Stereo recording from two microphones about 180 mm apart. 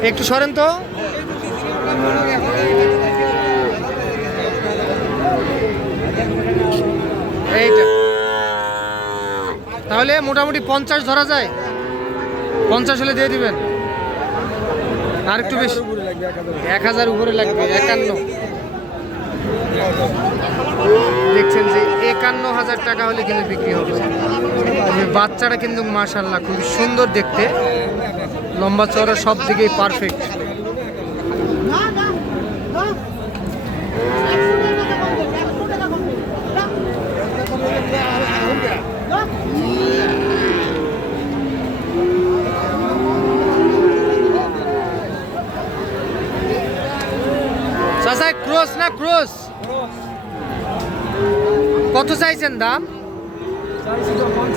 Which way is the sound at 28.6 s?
Centre (ahead or behind).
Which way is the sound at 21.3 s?
Centre (ahead or behind).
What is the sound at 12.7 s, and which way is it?
Speech, centre (ahead or behind).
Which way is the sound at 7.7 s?
30° right (ahead or behind).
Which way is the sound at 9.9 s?
5° right (ahead or behind).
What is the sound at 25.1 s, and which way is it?
Speech, centre (ahead or behind).